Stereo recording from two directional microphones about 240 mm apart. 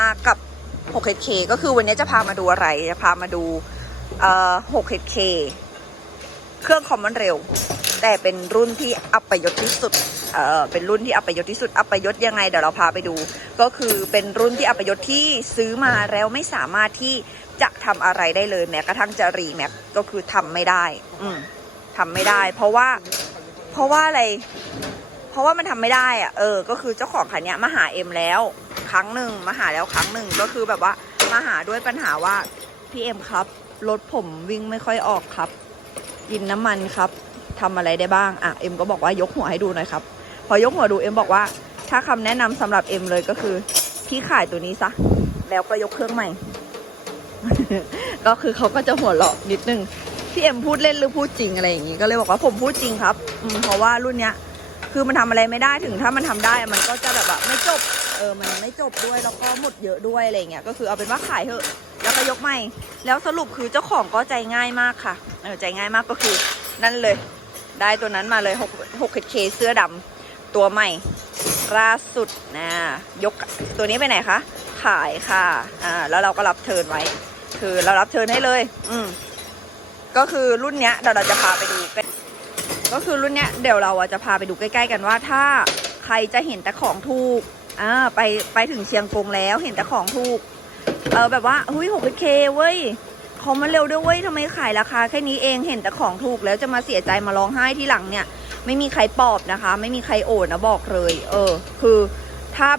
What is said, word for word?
กับ หก เอช เค ก็คือวันนี้จะพามาดูอะไรจะพามาดูเอ่อ หก เอช เค เครื่องคอมมอนเร็วแต่เป็นรุ่นที่อัปยศที่สุดเอ่อเป็นรุ่นที่อัปยศที่สุดอัปยศยังไงเดี๋ยวเราพาไปดูก็คือเป็นรุ่นที่อัปยศที่ซื้อมาแล้วไม่สามารถที่จะทำอะไรได้เลยแม้กระทั่งจะรีแม็กก็คือทำไม่ได้อืมทำไม่ได้เพราะว่าเพราะว่าอะไรเพราะว่ามันทำไม่ได้อะเออก็คือเจ้าของคันนี้มาหาเอ็มแล้วครั้งหนึ่งมาหาแล้วครั้งหนึ่งก็คือแบบว่ามาหาด้วยปัญหาว่าพี่เอ็มครับรถผมวิ่งไม่ค่อยออกครับกินน้ำมันครับทำอะไรได้บ้างอ่ะเอ็มก็บอกว่ายกหัวให้ดูหน่อยครับพอยกหัวดูเอ็มบอกว่าถ้าคำแนะนำสำหรับเอ็มเลยก็คือพี่ขายตัวนี้ซะแล้วก็ยกเครื่องใหม่ ก็คือเขาก็จะหัวเราะนิดนึงพี่เอ็มพูดเล่นหรือพูดจริงอะไรอย่างงี้ก็เลยบอกว่าผมพูดจริงครับอืมเพราะว่ารุ่นเนี้ยคือมันทำอะไรไม่ได้ถึงถ้ามันทำได้มันก็จะแบบว่าไม่จบเออมันไม่จบด้วยแล้วก็หมดเยอะด้วยอะไรเงี้ยก็คือเอาเป็นว่าขายเถอะแล้วก็ยกใหม่แล้วสรุปคือเจ้าของก็ใจง่ายมากค่ะเออใจง่ายมากก็คือนั่นเลยได้ตัวนั้นมาเลยหก หก เอช เค เสื้อดำตัวใหม่ล่าสุดนะยกตัวนี้ไปไหนคะขายค่ะอ่าแล้วเราก็รับเทิร์นไว้คือเรารับเทิร์นให้เลยอืมก็คือรุ่นเนี้ยเดี๋ยวเราจะพาไปดูก็คือรุ่นเนี้ยเดี๋ยวเราจะพาไปดูใกล้ๆกันว่าถ้าใครจะเห็นแต่ของถูกอ่าไปไปถึงเชียงกงแล้วเห็นแต่ของถูกเออแบบว่าหุ้ย หก เอช เค เว้ยของมันเร็วด้วยเว้ยทำไมขายราคาแค่นี้เองเห็นแต่ของถูกแล้วจะมาเสียใจมาร้องไห้ที่หลังเนี่ยไม่มีใครปลอบนะคะไม่มีใครโอดนะบอกเลยเออคือถ้า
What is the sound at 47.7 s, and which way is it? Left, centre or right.
Speech, centre.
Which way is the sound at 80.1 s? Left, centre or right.
Centre.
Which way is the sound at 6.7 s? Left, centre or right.
Centre.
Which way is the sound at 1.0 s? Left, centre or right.
Centre.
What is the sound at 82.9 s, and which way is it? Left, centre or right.
Speech, centre.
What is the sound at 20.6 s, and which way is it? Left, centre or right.
Speech, centre.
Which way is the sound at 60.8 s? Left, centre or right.
Centre.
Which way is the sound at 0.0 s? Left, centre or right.
Centre.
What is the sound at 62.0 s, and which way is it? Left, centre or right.
Speech, centre.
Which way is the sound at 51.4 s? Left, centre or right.
Centre.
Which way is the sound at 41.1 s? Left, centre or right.
Centre.